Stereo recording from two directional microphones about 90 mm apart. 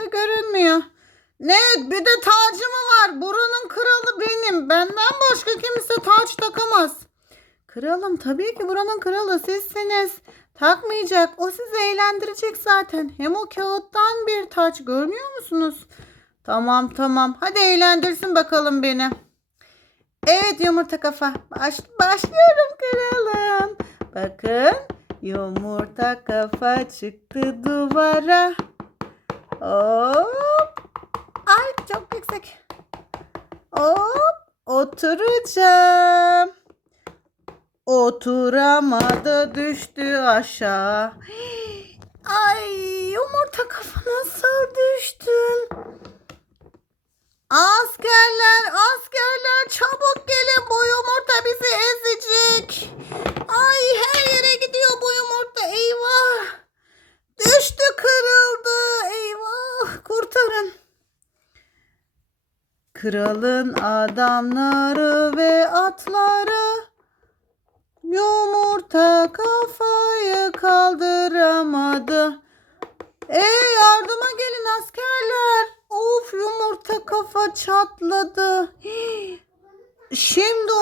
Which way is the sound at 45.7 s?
5° left (ahead or behind).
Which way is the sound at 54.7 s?
85° left.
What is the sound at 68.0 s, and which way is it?
Child singing, 30° left (ahead or behind).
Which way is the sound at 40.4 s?
20° left (ahead or behind).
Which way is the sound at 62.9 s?
20° left (ahead or behind).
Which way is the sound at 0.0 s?
20° left (ahead or behind).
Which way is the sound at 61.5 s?
25° left (ahead or behind).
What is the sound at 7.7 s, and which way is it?
Speech, 25° left (ahead or behind).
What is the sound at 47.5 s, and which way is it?
A child's voice, 25° left (ahead or behind).